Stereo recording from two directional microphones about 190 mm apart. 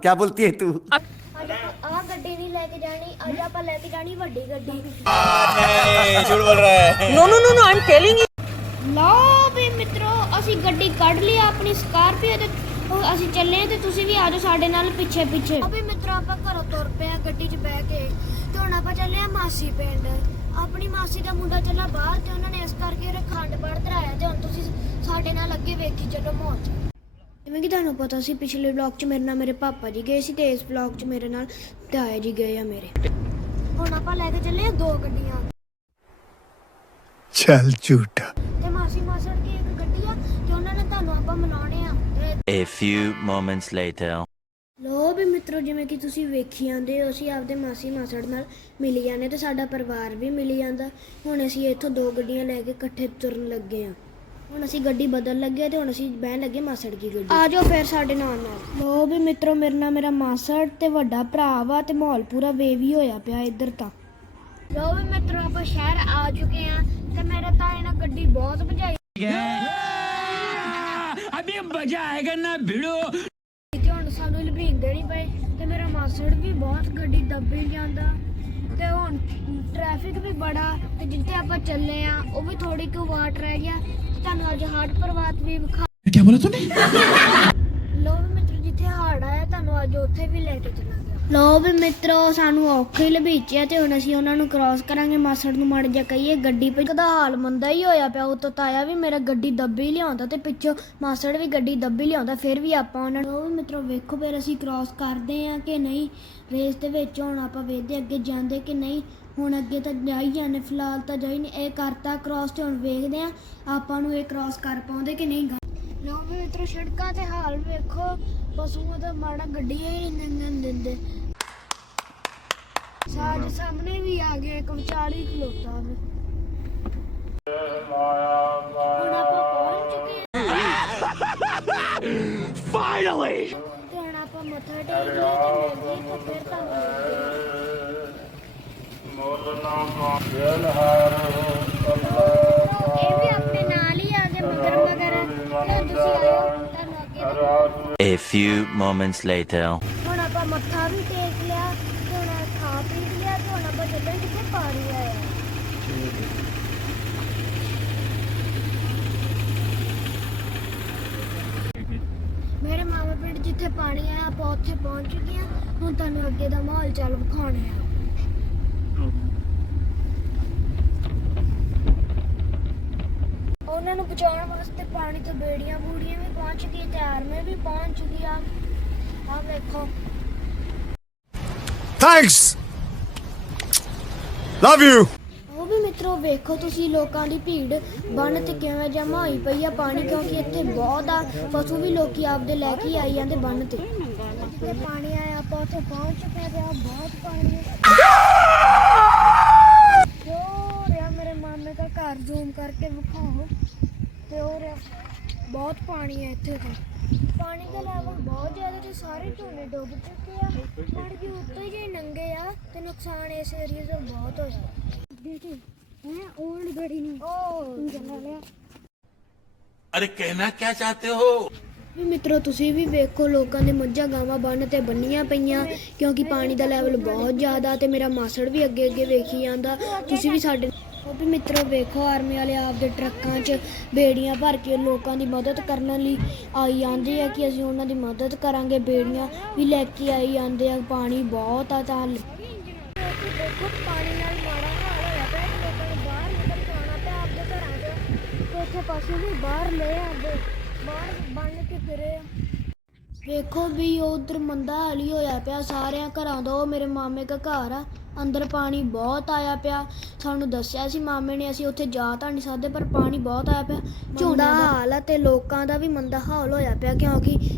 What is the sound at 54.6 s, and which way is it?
Speech, 40° left (ahead or behind).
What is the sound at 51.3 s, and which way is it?
A woman's voice, 45° left (ahead or behind).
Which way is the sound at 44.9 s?
45° left (ahead or behind).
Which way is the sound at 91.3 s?
65° left (ahead or behind).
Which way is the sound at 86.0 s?
Centre (ahead or behind).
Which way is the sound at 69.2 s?
Centre (ahead or behind).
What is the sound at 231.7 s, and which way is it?
Speech, 55° left (ahead or behind).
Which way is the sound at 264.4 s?
50° left (ahead or behind).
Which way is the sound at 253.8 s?
30° left (ahead or behind).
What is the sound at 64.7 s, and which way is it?
Speech, 35° right (ahead or behind).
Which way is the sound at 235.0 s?
35° left (ahead or behind).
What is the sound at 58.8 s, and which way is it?
Speech, 35° left (ahead or behind).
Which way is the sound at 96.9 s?
20° left (ahead or behind).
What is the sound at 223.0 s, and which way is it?
Speech, 45° left (ahead or behind).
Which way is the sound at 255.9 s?
25° left (ahead or behind).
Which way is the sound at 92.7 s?
40° left (ahead or behind).